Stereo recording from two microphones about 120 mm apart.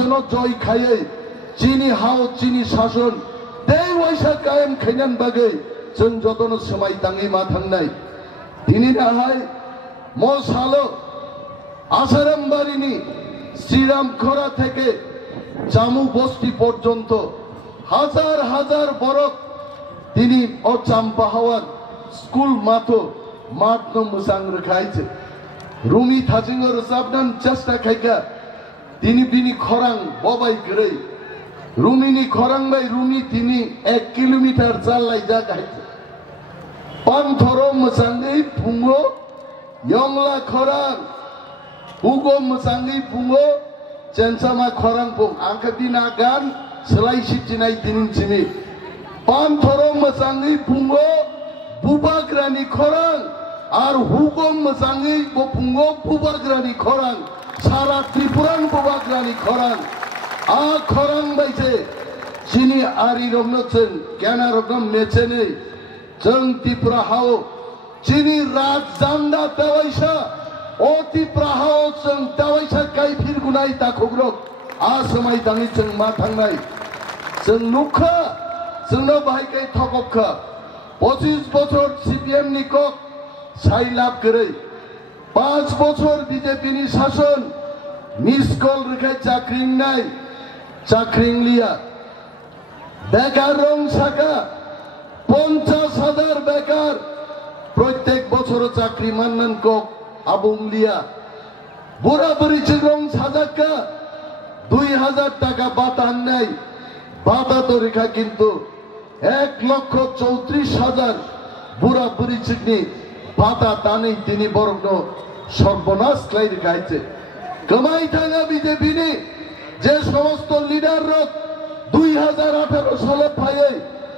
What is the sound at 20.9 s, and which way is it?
A man's voice, 35° left (ahead or behind).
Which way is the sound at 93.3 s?
35° left (ahead or behind).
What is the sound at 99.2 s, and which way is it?
A man's voice, 40° right (ahead or behind).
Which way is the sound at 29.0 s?
35° right (ahead or behind).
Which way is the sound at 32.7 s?
40° right (ahead or behind).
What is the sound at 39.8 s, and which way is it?
A man's voice, 35° left (ahead or behind).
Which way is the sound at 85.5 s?
35° left (ahead or behind).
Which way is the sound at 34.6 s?
40° right (ahead or behind).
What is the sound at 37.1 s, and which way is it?
A man's voice, 35° left (ahead or behind).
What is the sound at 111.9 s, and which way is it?
A man's voice, 40° right (ahead or behind).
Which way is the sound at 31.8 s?
40° left (ahead or behind).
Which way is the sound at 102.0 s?
35° left (ahead or behind).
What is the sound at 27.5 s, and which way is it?
A man's voice, 35° right (ahead or behind).